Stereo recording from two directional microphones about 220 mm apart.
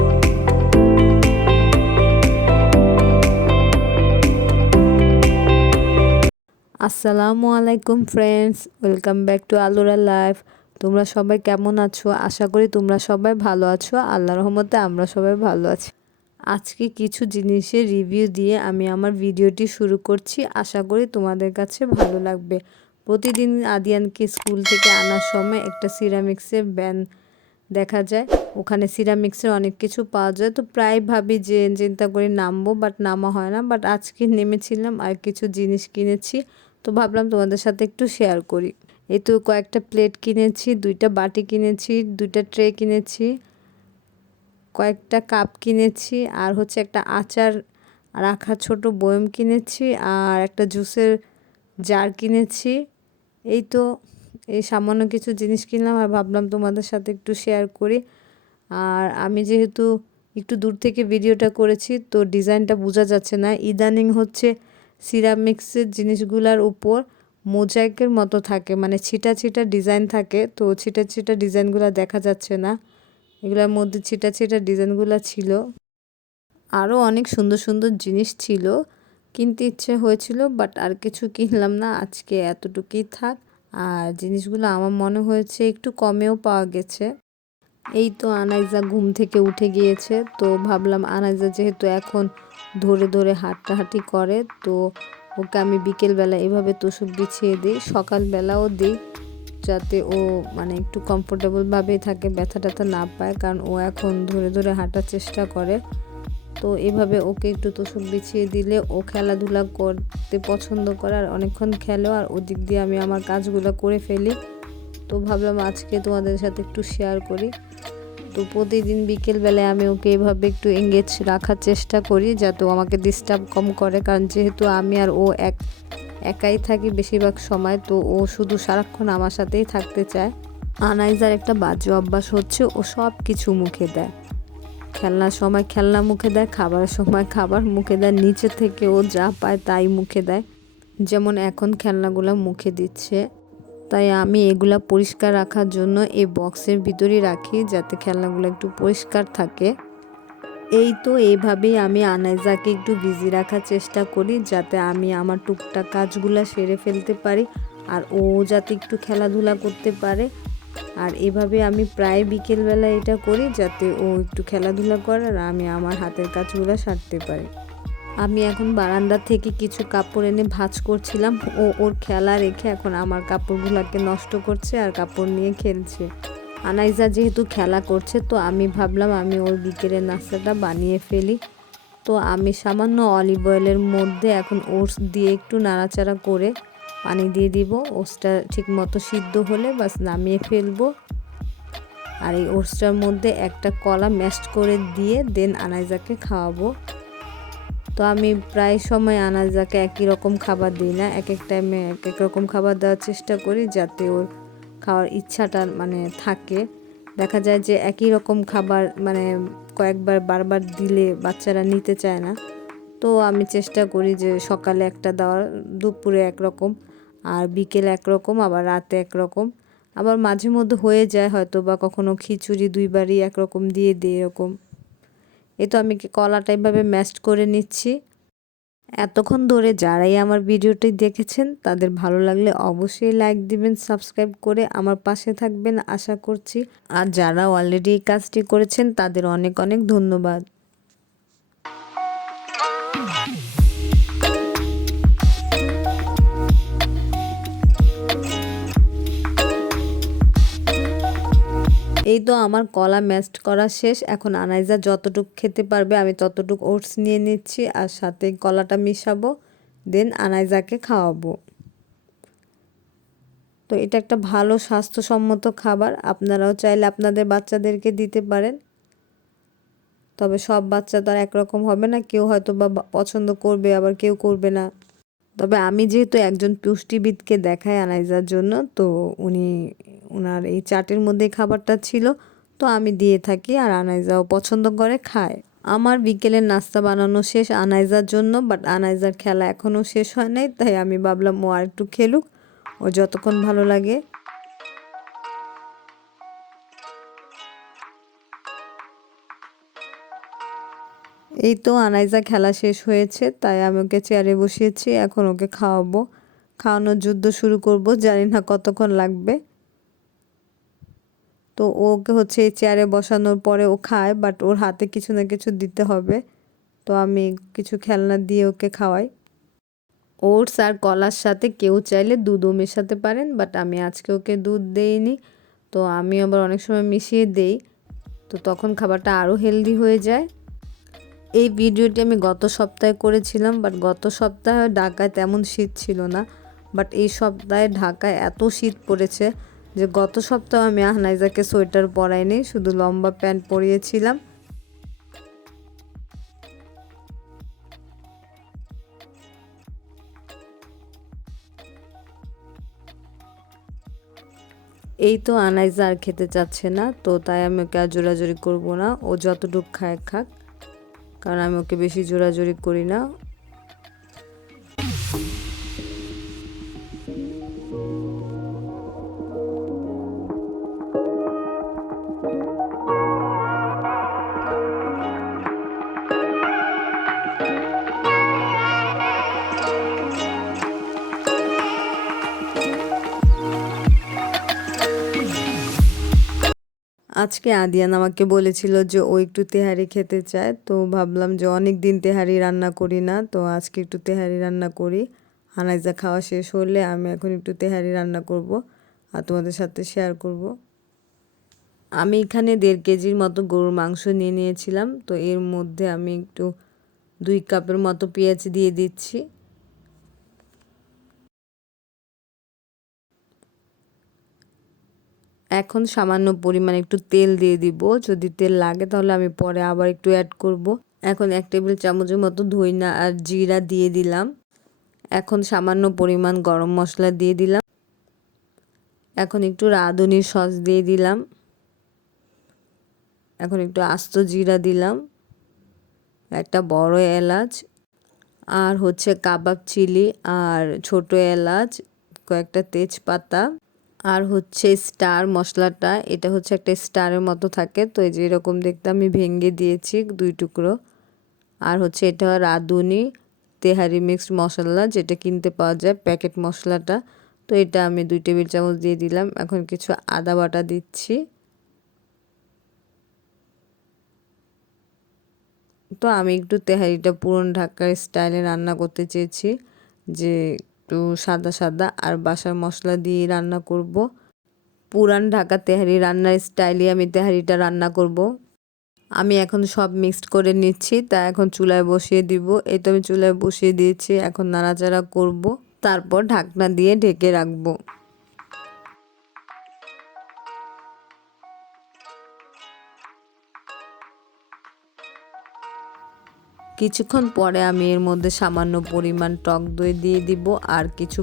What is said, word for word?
আসসালামু আলাইকুম friends, welcome back to আলুরা life. তোমরা সবাই কেমন আছো? আশা করি তোমরা সবাই ভালো আছো। আল্লাহর রহমতে আমরা সবাই ভালো আছি। আজকে কিছু জিনিসের রিভিউ দিয়ে আমি আমার ভিডিওটি শুরু করছি। আশা করি তোমাদের কাছে ভালো লাগবে। প্রতিদিন আদিয়ানকে স্কুল থেকে আনার সময় একটা সিরামিক্সের ভ্যান দেখা যায়, ওখানে সিরামিক্সের অনেক কিছু পাওয়া যায়। তো প্রায় ভাবি যে চিন্তা করে নামবো, বাট নামা হয় না। বাট আজকে নেমেছিলাম আর কিছু জিনিস কিনেছি, তো ভাবলাম তোমাদের সাথে একটু শেয়ার করি। এই তো কয়েকটা প্লেট কিনেছি, দুইটা বাটি কিনেছি, দুইটা ট্রে কিনেছি, কয়েকটা কাপ কিনেছি, আর হচ্ছে একটা আচার রাখা ছোট বয়ম কিনেছি, আর একটা জুসের জার কিনেছি। এই তো এই সামান্য কিছু জিনিস কিনলাম আর ভাবলাম তোমাদের সাথে একটু শেয়ার করি। আর আমি যেহেতু একটু দূর থেকে ভিডিওটা করেছি, তো ডিজাইনটা বোঝা যাচ্ছে না। ইদানিং হচ্ছে সিরামিক্সের জিনিসগুলোর উপর মোজাইকের মতো থাকে, মানে ছিটা ছিটা ডিজাইন থাকে, তো ছিটা ছিটা ডিজাইনগুলো দেখা যাচ্ছে না। এগুলোর মধ্যে ছিটা ছিটা ডিজাইনগুলো ছিল। আরও অনেক সুন্দর সুন্দর জিনিস ছিল, কিনতে ইচ্ছে হয়েছিল, বাট আর কিছু কিনলাম না। আজকে এতটুকুই থাক। আর জিনিসগুলো আমার মনে হয়েছে একটু কমেও পাওয়া গেছে। এই তো আনাইজা ঘুম থেকে উঠে গিয়েছে, তো ভাবলাম আনাইজা যেহেতু এখন ধরে ধরে হাঁটাহাঁটি করে, তো ওকে আমি বিকেলবেলা এভাবে তোষক বিছিয়ে দিই, সকালবেলাও দিই, যাতে ও মানে একটু কমফোর্টেবলভাবেই থাকে, ব্যথা ট্যাথা না পায়, কারণ ও এখন ধরে ধরে হাঁটার চেষ্টা করে। তো এভাবে ওকে একটু তোষক বিছিয়ে দিলে ও খেলাধুলা করতে পছন্দ করে, আর অনেকক্ষণ খেলেও, আর ওদিক দিয়ে আমি আমার কাজগুলো করে ফেলি। তো ভাবলাম আজকে তোমাদের সাথে একটু শেয়ার করি। তো প্রতিদিন বিকেলবেলায় আমি ওকে এভাবে একটু এঙ্গেজ রাখার চেষ্টা করি, যাতে ও আমাকে ডিস্টার্ব কম করে, কারণ যেহেতু আমি আর ও এক একাই থাকি বেশিরভাগ সময়, তো ও শুধু সারাক্ষণ আমার সাথেই থাকতে চায়। আনাইজার একটা বাজে অভ্যাস হচ্ছে ও সব কিছু মুখে দেয়। খেলনার সময় খেলনা মুখে দেয়, খাবারের সময় খাবার মুখে দেয়, নিচে থেকে ও যা পায় তাই মুখে দেয়। যেমন এখন খেলনাগুলো মুখে দিচ্ছে, তাই আমি এগুলা পরিষ্কার রাখার জন্য এই বক্সের ভিতরেই রাখি, যাতে খেলনাগুলো একটু পরিষ্কার থাকে। এই তো এইভাবেই আমি আনাইজাকে একটু বিজি রাখার চেষ্টা করি, যাতে আমি আমার টুকটাক কাজগুলো সেরে ফেলতে পারি, আর ও যাতে একটু খেলাধুলা করতে পারে। আর এভাবে আমি প্রায় বিকেলবেলা এটা করি, যাতে ও একটু খেলাধুলা করে আর আমি আমার হাতের কাজগুলো সারতে পারি। আমি এখন বারান্দা থেকে কিছু কাপড় এনে ভাঁজ করছিলাম। ও ওর খেলা রেখে এখন আমার কাপড়গুলোকে নষ্ট করছে আর কাপড় নিয়ে খেলছে। আনাইজা যেহেতু খেলা করছে, তো আমি ভাবলাম আমি ওর বিকেলের নাস্তাটা বানিয়ে ফেলি। তো আমি সামান্য অলিভ অয়েলের মধ্যে এখন ওটস দিয়ে একটু নাড়াচাড়া করে পানি দিয়ে দিব। ওটসটা ঠিক মতো সিদ্ধ হলে বাস নামিয়ে ফেলবো। আর এই ওটসটার মধ্যে একটা কলা ম্যাশ করে দিয়ে দেন আনাইজাকে খাওয়াবো। তো আমি প্রায় সময় আনাইজাকে একই রকম খাবার দিই না, এক এক টাইমে এক এক রকম খাবার দেওয়ার চেষ্টা করি, যাতে ওর খাওয়ার ইচ্ছাটা মানে থাকে। দেখা যায় যে একই রকম খাবার মানে কয়েকবার বারবার দিলে বাচ্চারা নিতে চায় না, তো আমি চেষ্টা করি যে সকালে একটা দেওয়ার, দুপুরে একরকম, আর বিকেলে একরকম, আবার রাতে একরকম। আবার মাঝে মধ্যে হয়ে যায় হয়তো বা কখনো খিচুড়ি দুইবারই একরকম দিয়ে দিই এরকম। এই তো আমি কলাটা এইভাবে ম্যাশ করে নিচ্ছি। এতক্ষণ ধরে যারাই আমার ভিডিওটি দেখেছেন তাদের ভালো লাগলে অবশ্যই লাইক দিবেন, সাবস্ক্রাইব করে আমার পাশে থাকবেন আশা করছি। আর যারা অলরেডি এই কাজটি করেছেন তাদের অনেক অনেক ধন্যবাদ। এই তো আমার কলা ম্যাশড করা শেষ। এখন আনাইজা যতটুকু খেতে পারবে আমি ততটুকু ওটস নিয়ে নিচ্ছি, আর সাথে কলাটা মিশাবো, দেন আনাইজাকে খাওয়াবো। তো এটা একটা ভালো স্বাস্থ্যসম্মত খাবার, আপনারাও চাইলে আপনাদের বাচ্চাদেরকে দিতে পারেন। তবে সব বাচ্চা তো আর একরকম হবে না, কেউ হয়তো বা পছন্দ করবে আবার কেউ করবে না। তবে আমি যেহেতু একজন পুষ্টিবিদকে দেখাই আনাইজার জন্য, তো উনি ওনার এই চাটের মধ্যে খাবারটা ছিল, তো আমি দিয়ে থাকি আর আনাইজাও পছন্দ করে খায়। আমার বিকেলের নাস্তা বানানো শেষ আনাইজার জন্য, বাট আনাইজার খেলা এখনও শেষ হয় নাই, তাই আমি ভাবলাম ও আর একটু খেলুক, ও যতক্ষণ ভালো লাগে। এই তো আনাইজা খেলা শেষ হয়েছে, তাই আমি ওকে চেয়ারে বসিয়েছি, এখন ওকে খাওয়াবো, খাওয়ানোর যুদ্ধ শুরু করব, জানি না কতক্ষণ লাগবে। তো ওকে হচ্ছে এই চেয়ারে বসানোর পরে ও খায়, বাট ওর হাতে কিছু না কিছু দিতে হবে, তো আমি কিছু খেলনা দিয়ে ওকে খাওয়াই। ওটস আর কলার সাথে কেউ চাইলে দুধও মেশাতে পারেন, বাট আমি আজকে ওকে দুধ দেইনি, তো আমি আবার অনেক সময় মিশিয়ে দেই, তো তখন খাবারটা আরও হেলদি হয়ে যায়। এই ভিডিওটি আমি গত সপ্তাহে করেছিলাম, বাট গত সপ্তাহে ঢাকায় তেমন শীত ছিল না, বাট এই সপ্তাহে ঢাকায় এত শীত পড়েছে যে গত সপ্তাহে আমি আনাইজাকে সোয়েটার পরাইনি, শুধু লম্বা প্যান্ট পরিয়েছিলাম। এই তো আনাইজা আর খেতে চাচ্ছে না, তো তাই আমি ওকে আর জোরাজোরি করবো না, ও যতটুকু খায় খাক, কারণ আমি ওকে বেশি জোরাজোরি করি না। আজকে আদিয়ান আমাকে বলেছিল যে ও একটু তেহারি খেতে চায়, তো ভাবলাম যে অনেক দিন তেহারি রান্না করি না, তো আজকে একটু তেহারি রান্না করি। আনাইজা খাওয়া শেষ হলে আমি এখন একটু তেহারি রান্না করব আর তোমাদের সাথে শেয়ার করব। আমি এখানে দেড় কেজির মতো গরুর মাংস নিয়ে নিয়েছিলাম, তো এর মধ্যে আমি একটু দুই কাপের মতো পেঁয়াজ দিয়ে দিচ্ছি। এখন সামান্য পরিমাণ একটু তেল দিয়ে দিব, যদি তেল লাগে তাহলে আমি পরে আবার একটু অ্যাড করব। এখন এক টেবিল চামচের মতো ধইনা আর জিরা দিয়ে দিলাম। এখন সামান্য পরিমাণ গরম মশলা দিয়ে দিলাম। এখন একটু রাঁধুনির সস দিয়ে দিলাম। এখন একটু আস্ত জিরা দিলাম, একটা বড় এলাচ, আর হচ্ছে কাবাব চিলি আর ছোট এলাচ, কয়েকটা তেজপাতা, আর হচ্ছে স্টার মশলাটা, এটা হচ্ছে একটা স্টারের মতো থাকে, তো এই যে এরকম দেখতে আমি ভেঙে দিয়েছি দুই টুকরো। আর হচ্ছে এটা রাঁধুনি তেহারি মিক্সড মশলা, যেটা কিনতে পাওয়া যায় প্যাকেট মশলাটা, তো এটা আমি দুই টেবিল চামচ দিয়ে দিলাম। এখন কিছু আদা বাটা দিচ্ছি, তো আমি একটু তেহারিটা পুরন ঢাকার স্টাইলে রান্না করতে চেয়েছি, যে একটু সাদা সাদা আর বাসার মশলা দিয়ে রান্না করব। পুরান ঢাকা তেহারি রান্নার স্টাইলে আমি তেহারিটা রান্না করব। আমি এখন সব মিক্সড করে নিচ্ছি, তা এখন চুলায় বসিয়ে দিব। এই তো আমি চুলায় বসিয়ে দিয়েছি, এখন নাড়াচাড়া করব, তারপর ঢাকনা দিয়ে ঢেকে রাখবো। কিছুক্ষণ পরে আমি এর মধ্যে সামান্য পরিমাণ টক দই দিয়ে দিব আর কিছু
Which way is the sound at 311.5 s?
50° left (ahead or behind).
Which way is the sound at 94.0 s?
45° left (ahead or behind).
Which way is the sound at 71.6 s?
45° left (ahead or behind).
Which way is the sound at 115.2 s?
45° left (ahead or behind).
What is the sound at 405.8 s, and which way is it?
Speech, 55° left (ahead or behind).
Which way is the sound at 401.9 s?
55° left (ahead or behind).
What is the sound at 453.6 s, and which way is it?
Speech, 45° left (ahead or behind).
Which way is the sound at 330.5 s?
5° right (ahead or behind).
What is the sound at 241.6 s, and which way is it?
Music, centre (ahead or behind).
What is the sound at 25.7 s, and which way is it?
Speech, 50° left (ahead or behind).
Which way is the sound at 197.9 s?
50° left (ahead or behind).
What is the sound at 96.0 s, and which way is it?
Speech, 45° left (ahead or behind).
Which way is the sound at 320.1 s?
45° left (ahead or behind).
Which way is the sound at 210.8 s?
50° left (ahead or behind).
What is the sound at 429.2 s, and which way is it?
Speech, 50° left (ahead or behind).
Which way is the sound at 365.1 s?
Centre (ahead or behind).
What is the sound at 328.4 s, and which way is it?
Speech, 45° left (ahead or behind).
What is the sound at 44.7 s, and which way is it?
Speech, 45° left (ahead or behind).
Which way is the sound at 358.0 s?
50° left (ahead or behind).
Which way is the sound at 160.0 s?
55° left (ahead or behind).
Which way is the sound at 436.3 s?
50° left (ahead or behind).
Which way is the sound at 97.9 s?
45° left (ahead or behind).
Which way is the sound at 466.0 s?
45° left (ahead or behind).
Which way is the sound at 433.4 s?
50° left (ahead or behind).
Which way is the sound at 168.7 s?
55° left (ahead or behind).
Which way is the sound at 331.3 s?
50° left (ahead or behind).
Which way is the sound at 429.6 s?
50° left (ahead or behind).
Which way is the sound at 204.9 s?
50° left (ahead or behind).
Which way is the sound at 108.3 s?
45° left (ahead or behind).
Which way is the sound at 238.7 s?
55° left (ahead or behind).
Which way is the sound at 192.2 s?
50° left (ahead or behind).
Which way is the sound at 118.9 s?
40° left (ahead or behind).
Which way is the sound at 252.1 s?
50° left (ahead or behind).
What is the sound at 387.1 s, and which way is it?
Speech, 50° left (ahead or behind).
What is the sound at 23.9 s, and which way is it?
Speech, 50° left (ahead or behind).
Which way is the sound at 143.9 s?
50° left (ahead or behind).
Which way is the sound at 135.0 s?
55° left (ahead or behind).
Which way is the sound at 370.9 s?
Centre (ahead or behind).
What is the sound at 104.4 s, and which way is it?
Speech, 50° left (ahead or behind).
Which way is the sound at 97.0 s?
Centre (ahead or behind).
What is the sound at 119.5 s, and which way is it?
A woman's voice, 45° left (ahead or behind).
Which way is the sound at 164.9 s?
50° left (ahead or behind).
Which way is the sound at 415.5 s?
50° left (ahead or behind).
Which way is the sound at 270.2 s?
45° left (ahead or behind).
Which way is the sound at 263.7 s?
50° left (ahead or behind).